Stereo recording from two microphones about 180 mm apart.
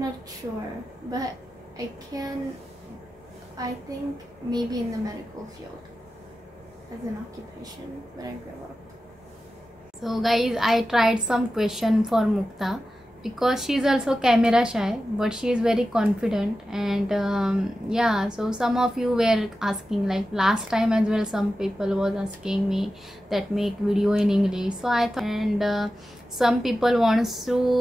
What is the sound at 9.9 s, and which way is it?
A woman's voice, centre (ahead or behind).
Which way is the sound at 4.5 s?
20° right (ahead or behind).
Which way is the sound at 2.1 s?
20° right (ahead or behind).